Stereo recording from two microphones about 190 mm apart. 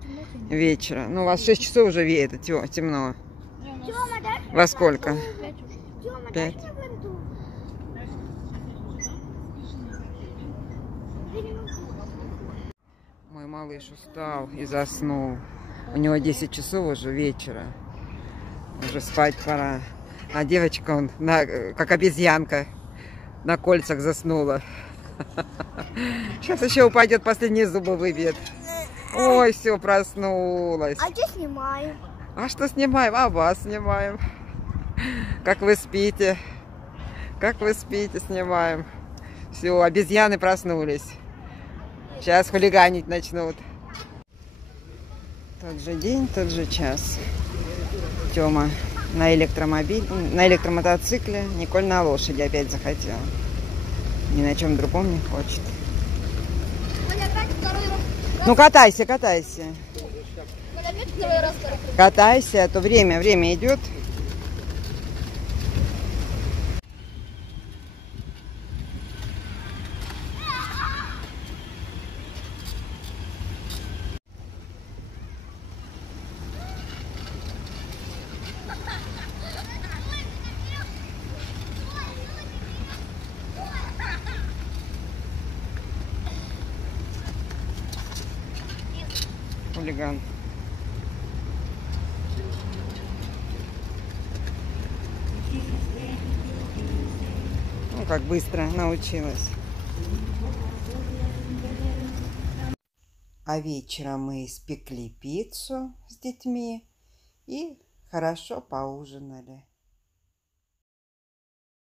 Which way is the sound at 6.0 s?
5° left (ahead or behind).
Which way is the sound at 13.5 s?
5° left (ahead or behind).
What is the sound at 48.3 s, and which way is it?
Speech, 5° left (ahead or behind).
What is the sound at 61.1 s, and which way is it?
Speech, 25° left (ahead or behind).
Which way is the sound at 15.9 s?
25° left (ahead or behind).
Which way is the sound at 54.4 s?
10° left (ahead or behind).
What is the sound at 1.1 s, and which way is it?
A woman's voice, 15° right (ahead or behind).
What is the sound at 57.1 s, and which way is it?
Vehicle, 15° left (ahead or behind).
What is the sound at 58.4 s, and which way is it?
Speech, 15° left (ahead or behind).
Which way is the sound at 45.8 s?
15° left (ahead or behind).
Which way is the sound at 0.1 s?
5° left (ahead or behind).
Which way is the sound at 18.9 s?
20° left (ahead or behind).